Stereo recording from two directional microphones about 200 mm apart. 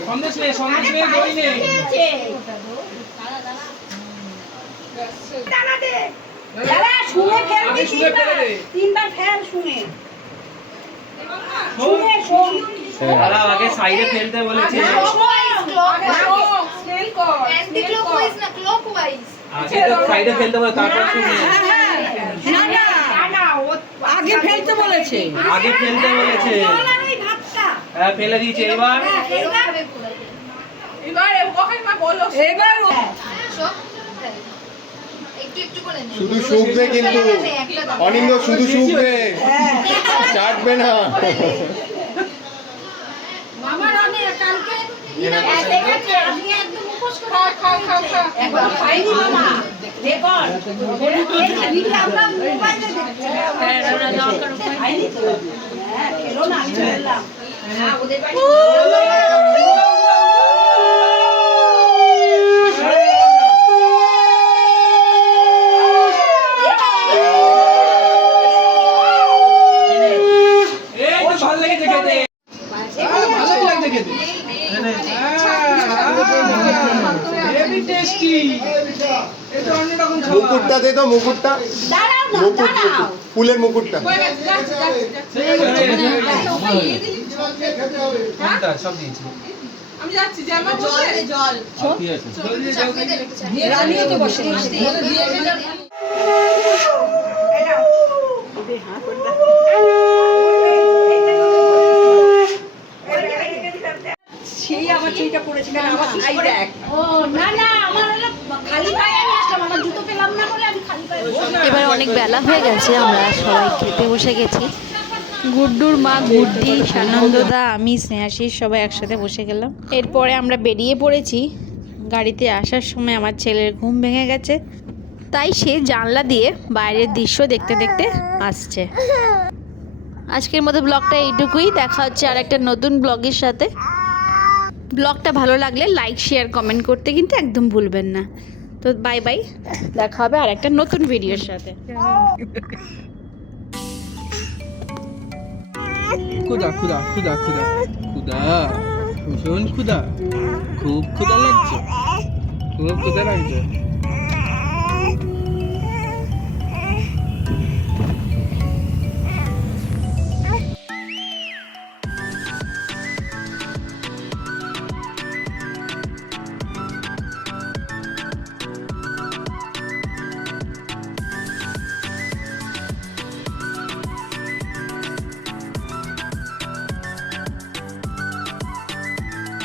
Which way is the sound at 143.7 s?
Centre (ahead or behind).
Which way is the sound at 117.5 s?
50° left (ahead or behind).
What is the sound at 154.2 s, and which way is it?
Baby cry, 40° right (ahead or behind).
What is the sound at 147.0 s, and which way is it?
Speech, 25° right (ahead or behind).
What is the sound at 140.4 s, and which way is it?
A woman's voice, 35° left (ahead or behind).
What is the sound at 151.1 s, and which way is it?
Speech, 25° right (ahead or behind).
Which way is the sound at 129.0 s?
55° right (ahead or behind).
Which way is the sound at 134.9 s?
55° left (ahead or behind).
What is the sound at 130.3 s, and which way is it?
A woman's voice, 55° left (ahead or behind).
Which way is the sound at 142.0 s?
55° left (ahead or behind).